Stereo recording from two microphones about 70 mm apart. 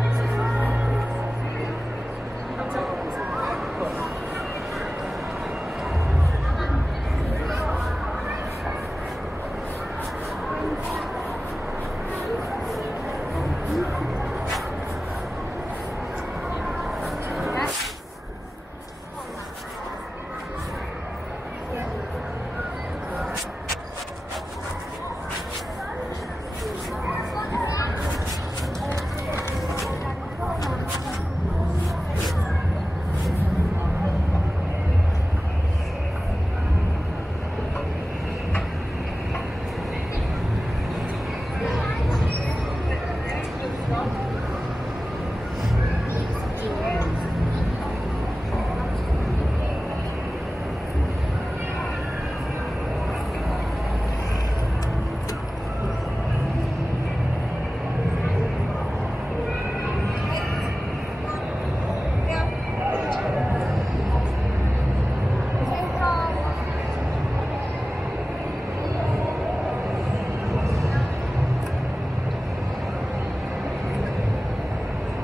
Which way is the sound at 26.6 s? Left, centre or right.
Centre.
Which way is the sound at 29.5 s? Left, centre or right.
Centre.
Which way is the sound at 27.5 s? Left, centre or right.
Left.